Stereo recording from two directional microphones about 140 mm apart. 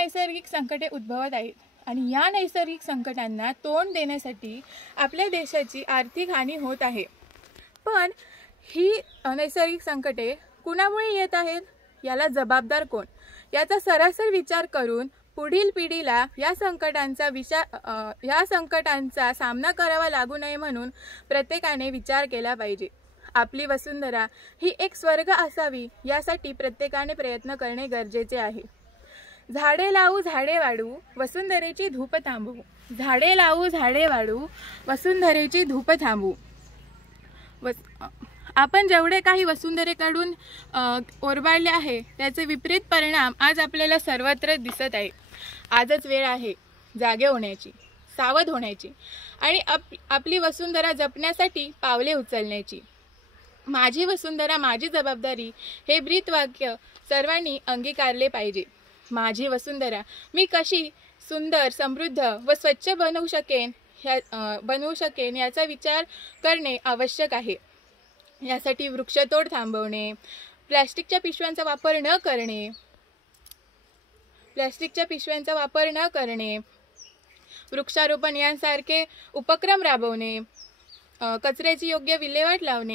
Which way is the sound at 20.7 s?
15° right (ahead or behind).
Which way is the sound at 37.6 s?
10° right (ahead or behind).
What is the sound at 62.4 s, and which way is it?
A woman's voice, 60° right (ahead or behind).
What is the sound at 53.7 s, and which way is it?
A woman's voice, 65° right (ahead or behind).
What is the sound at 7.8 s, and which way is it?
Speech, 20° right (ahead or behind).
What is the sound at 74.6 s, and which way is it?
A woman's voice, 70° right (ahead or behind).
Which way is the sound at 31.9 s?
40° right (ahead or behind).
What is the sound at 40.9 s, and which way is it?
A woman's voice, 15° right (ahead or behind).